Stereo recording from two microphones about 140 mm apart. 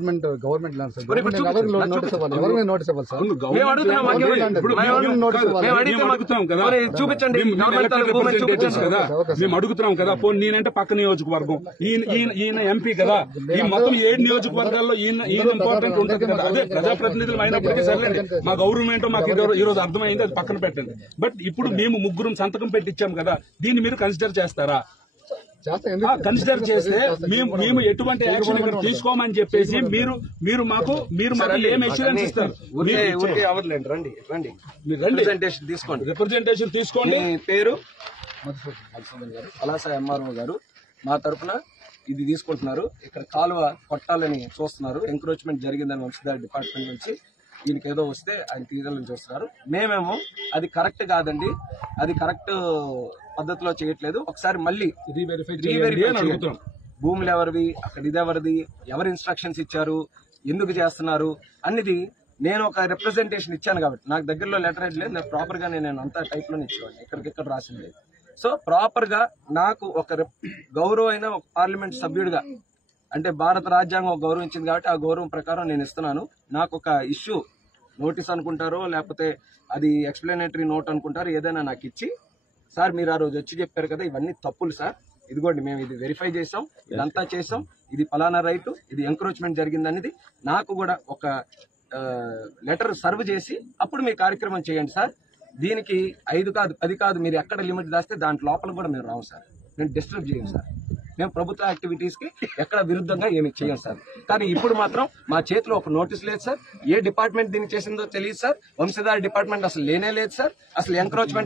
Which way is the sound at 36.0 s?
35° left (ahead or behind).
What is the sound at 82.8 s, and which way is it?
A man's voice, 15° left (ahead or behind).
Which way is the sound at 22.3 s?
15° left (ahead or behind).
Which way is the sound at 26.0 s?
25° left (ahead or behind).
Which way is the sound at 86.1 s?
15° left (ahead or behind).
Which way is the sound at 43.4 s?
20° left (ahead or behind).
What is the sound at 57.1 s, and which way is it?
Speech, 10° left (ahead or behind).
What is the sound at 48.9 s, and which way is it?
Speech, 15° left (ahead or behind).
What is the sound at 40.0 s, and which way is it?
Speech, 15° left (ahead or behind).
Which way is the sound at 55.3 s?
35° left (ahead or behind).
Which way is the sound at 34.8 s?
35° left (ahead or behind).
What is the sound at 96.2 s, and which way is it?
A man's voice, 15° left (ahead or behind).